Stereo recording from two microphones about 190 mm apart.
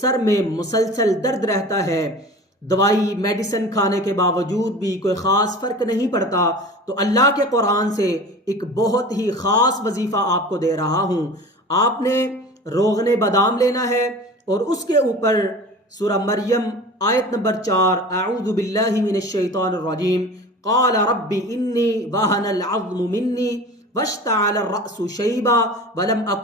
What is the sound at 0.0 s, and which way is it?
Speech, 15° left (ahead or behind).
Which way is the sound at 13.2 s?
20° left (ahead or behind).